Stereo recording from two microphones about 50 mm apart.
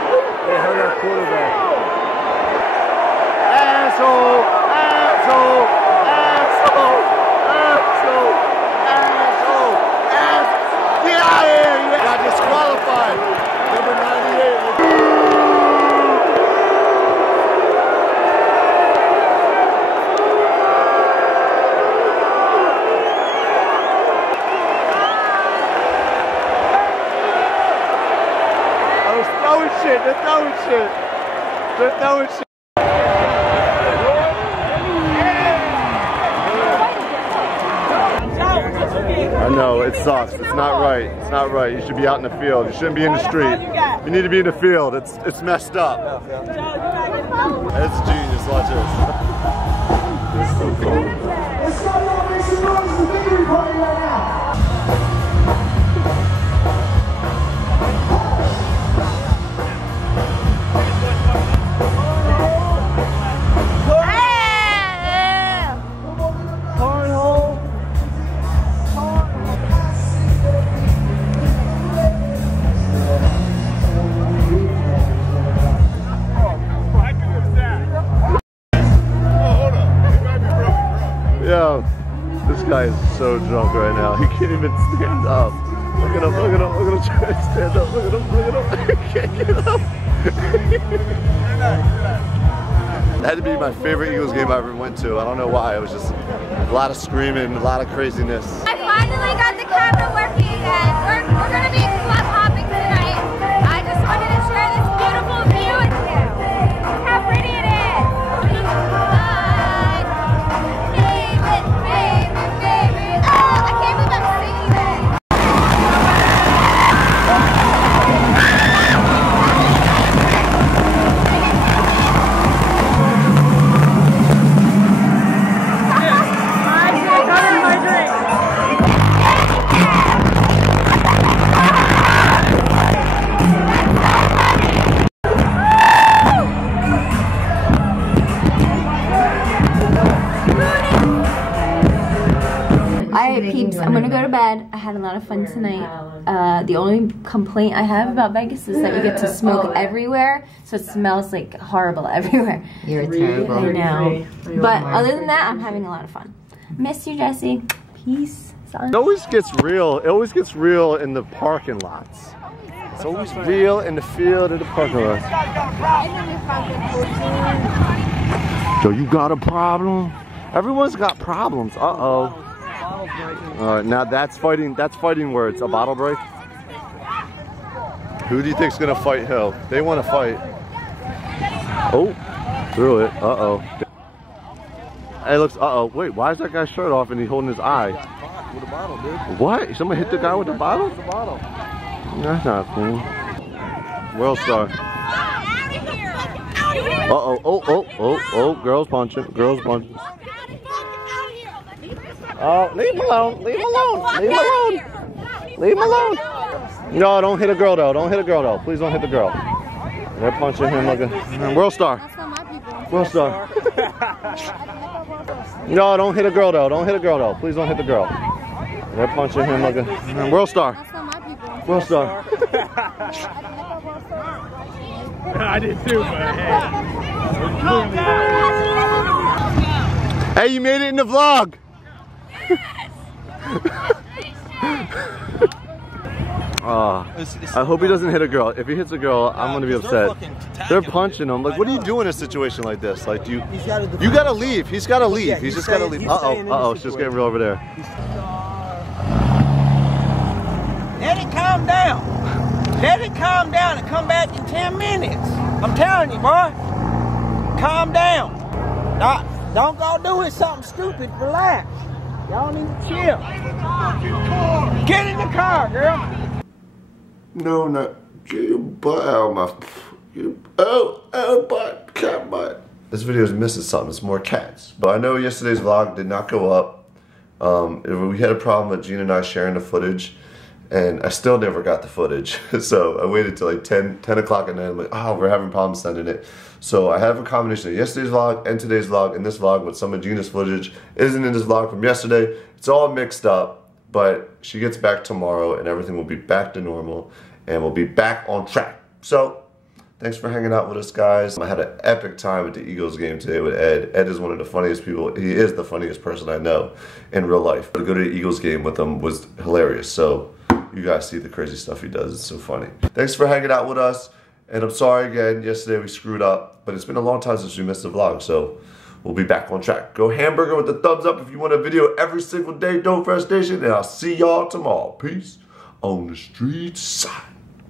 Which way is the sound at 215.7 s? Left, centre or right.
Centre.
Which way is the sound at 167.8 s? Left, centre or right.
Centre.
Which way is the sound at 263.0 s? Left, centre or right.
Centre.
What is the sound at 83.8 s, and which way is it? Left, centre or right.
Music, centre.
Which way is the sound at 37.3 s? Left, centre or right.
Right.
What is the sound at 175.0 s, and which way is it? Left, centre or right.
Speech, left.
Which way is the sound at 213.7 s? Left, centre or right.
Right.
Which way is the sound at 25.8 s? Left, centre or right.
Centre.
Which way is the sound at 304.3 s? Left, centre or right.
Centre.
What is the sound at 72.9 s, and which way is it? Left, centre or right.
Music, left.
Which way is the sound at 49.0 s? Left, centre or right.
Left.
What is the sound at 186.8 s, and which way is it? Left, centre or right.
Speech, centre.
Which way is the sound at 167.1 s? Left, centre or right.
Centre.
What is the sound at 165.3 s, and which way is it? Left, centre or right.
Speech, centre.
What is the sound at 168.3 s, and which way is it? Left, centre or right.
Speech, centre.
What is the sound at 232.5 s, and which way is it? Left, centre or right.
A man's voice, centre.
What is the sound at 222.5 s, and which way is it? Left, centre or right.
Speech, right.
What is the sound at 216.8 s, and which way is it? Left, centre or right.
A man's voice, centre.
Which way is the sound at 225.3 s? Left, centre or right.
Right.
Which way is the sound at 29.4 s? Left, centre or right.
Centre.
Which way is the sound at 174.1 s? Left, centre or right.
Left.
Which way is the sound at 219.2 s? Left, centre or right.
Centre.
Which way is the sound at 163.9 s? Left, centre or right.
Centre.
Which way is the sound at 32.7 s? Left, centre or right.
Right.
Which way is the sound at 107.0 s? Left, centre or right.
Centre.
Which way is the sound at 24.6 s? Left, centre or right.
Centre.